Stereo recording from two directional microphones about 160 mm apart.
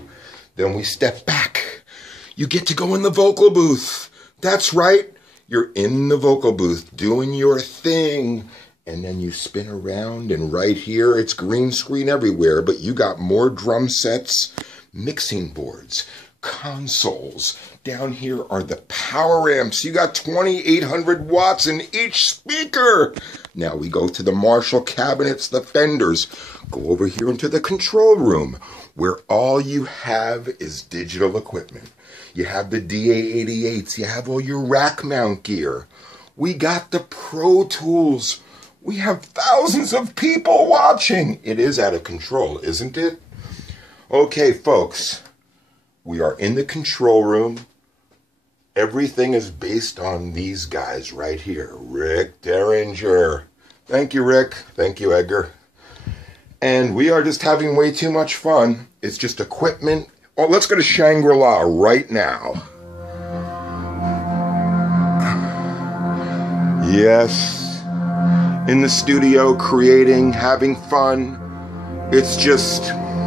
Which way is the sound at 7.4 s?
15° left (ahead or behind).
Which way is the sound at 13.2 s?
5° left (ahead or behind).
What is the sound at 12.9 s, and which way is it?
Speech, 25° left (ahead or behind).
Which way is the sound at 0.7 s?
Centre (ahead or behind).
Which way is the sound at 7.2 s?
Centre (ahead or behind).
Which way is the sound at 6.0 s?
20° left (ahead or behind).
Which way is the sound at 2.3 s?
5° right (ahead or behind).